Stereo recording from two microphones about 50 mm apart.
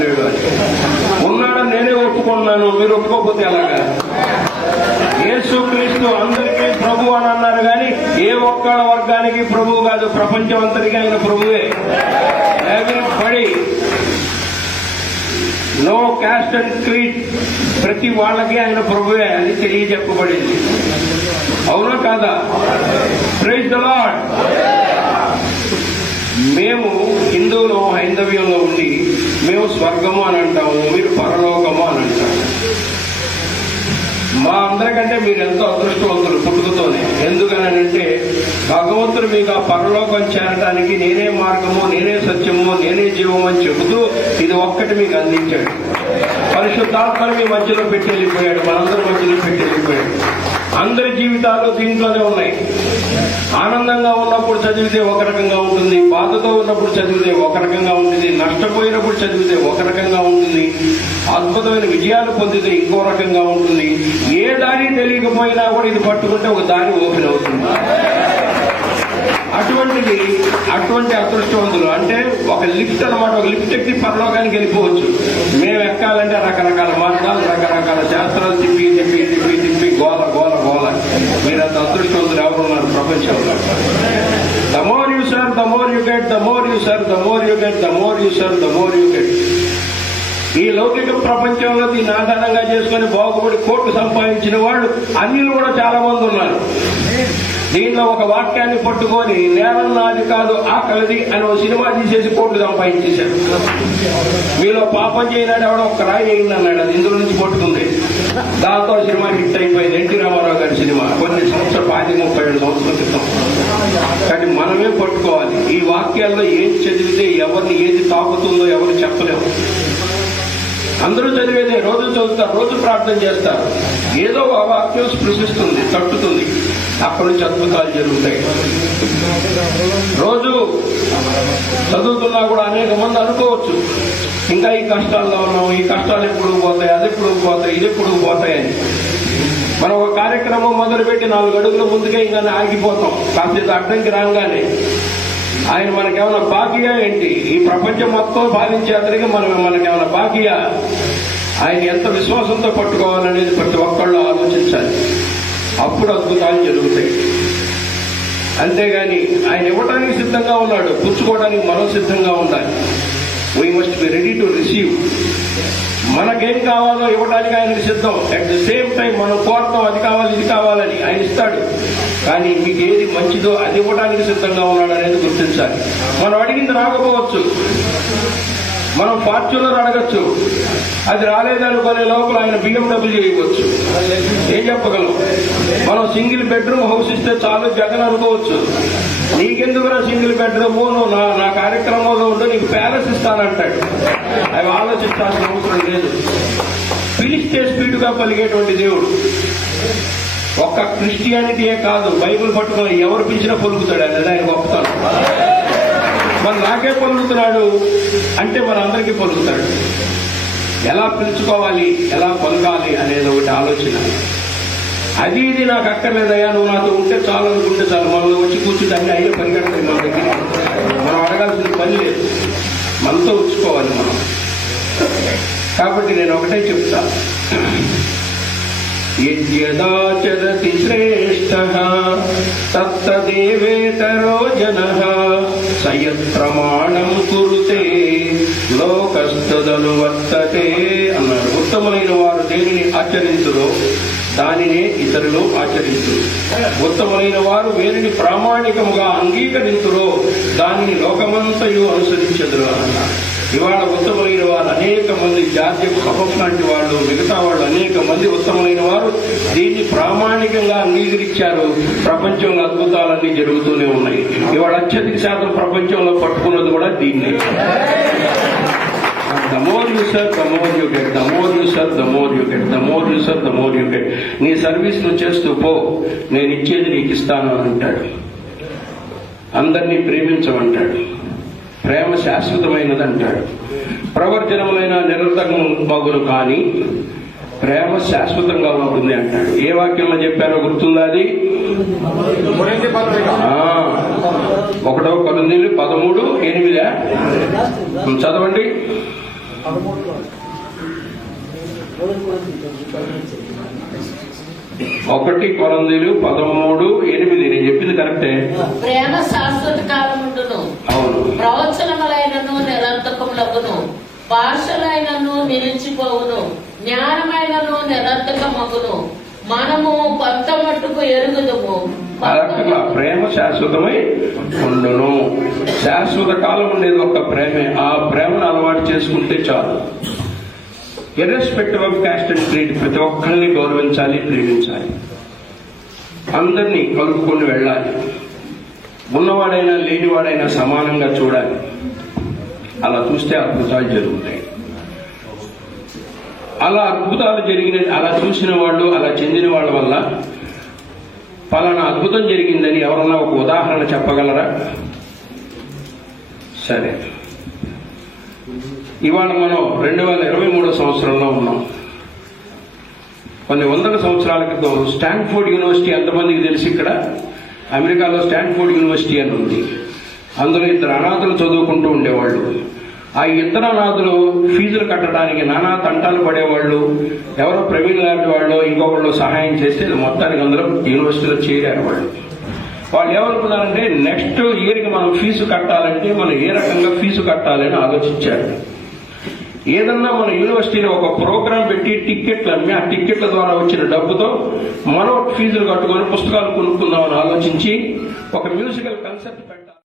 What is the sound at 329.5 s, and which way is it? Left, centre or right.
A man's voice, left.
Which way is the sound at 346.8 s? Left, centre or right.
Left.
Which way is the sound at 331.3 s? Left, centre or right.
Left.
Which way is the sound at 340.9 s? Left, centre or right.
Centre.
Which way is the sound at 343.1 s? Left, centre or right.
Left.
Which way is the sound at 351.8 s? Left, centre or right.
Left.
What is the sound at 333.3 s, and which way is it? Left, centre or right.
Mantra, centre.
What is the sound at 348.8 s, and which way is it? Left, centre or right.
A man's voice, left.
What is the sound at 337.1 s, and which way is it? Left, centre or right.
A man's voice, centre.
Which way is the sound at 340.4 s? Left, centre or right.
Left.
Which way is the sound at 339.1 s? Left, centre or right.
Left.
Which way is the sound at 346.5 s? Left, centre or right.
Centre.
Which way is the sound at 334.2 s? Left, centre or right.
Centre.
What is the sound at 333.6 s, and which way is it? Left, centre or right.
A man's voice, left.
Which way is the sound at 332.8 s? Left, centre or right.
Left.